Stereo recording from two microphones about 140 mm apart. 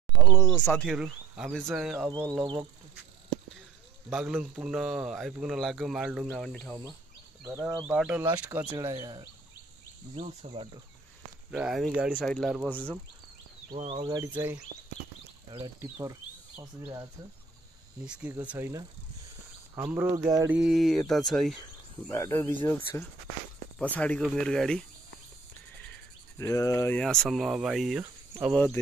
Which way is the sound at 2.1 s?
5° left (ahead or behind).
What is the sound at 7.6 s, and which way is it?
Speech, centre (ahead or behind).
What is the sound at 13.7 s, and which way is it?
Speech, 55° right (ahead or behind).